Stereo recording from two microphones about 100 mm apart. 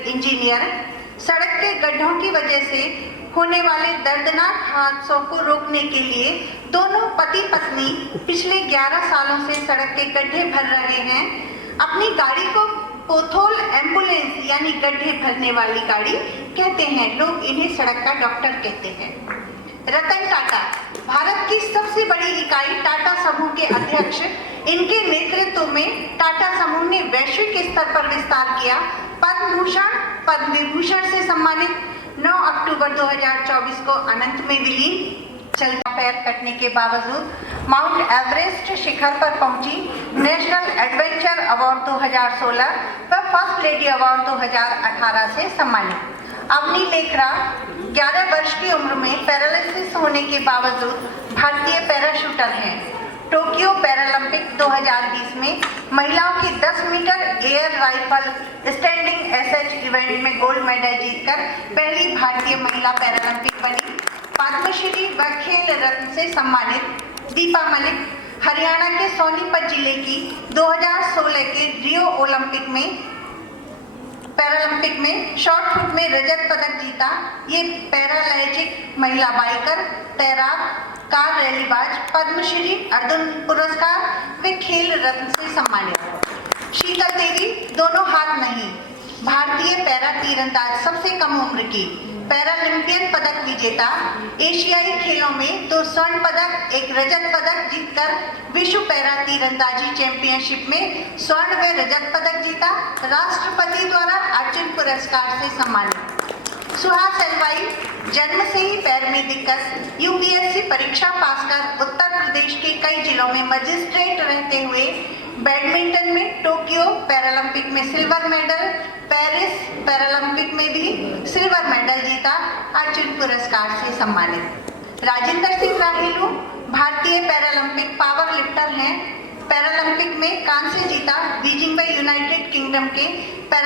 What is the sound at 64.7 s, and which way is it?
A woman's voice, 40° left (ahead or behind).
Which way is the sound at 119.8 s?
45° left (ahead or behind).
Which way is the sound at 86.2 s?
45° left (ahead or behind).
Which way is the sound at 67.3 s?
45° left (ahead or behind).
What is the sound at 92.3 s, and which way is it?
A woman's voice, 45° left (ahead or behind).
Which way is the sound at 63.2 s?
45° left (ahead or behind).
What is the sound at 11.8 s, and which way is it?
A woman's voice, 45° left (ahead or behind).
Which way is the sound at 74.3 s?
40° left (ahead or behind).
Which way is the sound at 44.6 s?
15° left (ahead or behind).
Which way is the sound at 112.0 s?
45° left (ahead or behind).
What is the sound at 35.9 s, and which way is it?
A man's voice, 15° left (ahead or behind).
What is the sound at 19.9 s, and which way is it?
A woman's voice, 45° left (ahead or behind).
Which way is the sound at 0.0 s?
45° left (ahead or behind).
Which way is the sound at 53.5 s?
15° left (ahead or behind).